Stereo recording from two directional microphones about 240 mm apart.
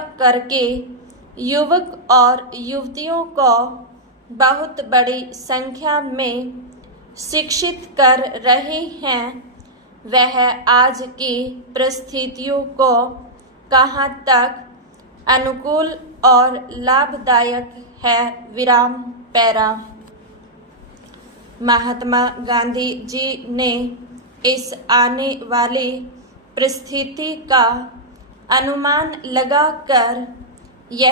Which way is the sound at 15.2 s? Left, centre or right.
Centre.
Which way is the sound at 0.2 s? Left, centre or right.
Centre.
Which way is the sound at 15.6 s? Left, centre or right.
Centre.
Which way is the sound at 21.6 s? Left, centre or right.
Centre.